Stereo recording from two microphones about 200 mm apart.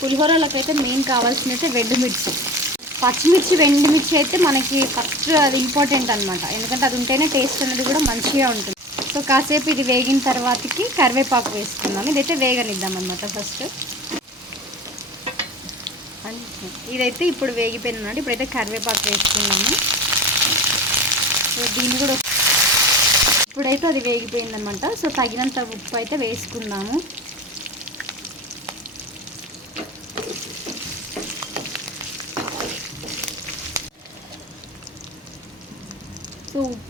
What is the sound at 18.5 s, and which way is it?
Speech, 5° right (ahead or behind).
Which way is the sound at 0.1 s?
25° right (ahead or behind).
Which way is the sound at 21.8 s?
15° right (ahead or behind).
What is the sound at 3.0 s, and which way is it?
Stir, 15° right (ahead or behind).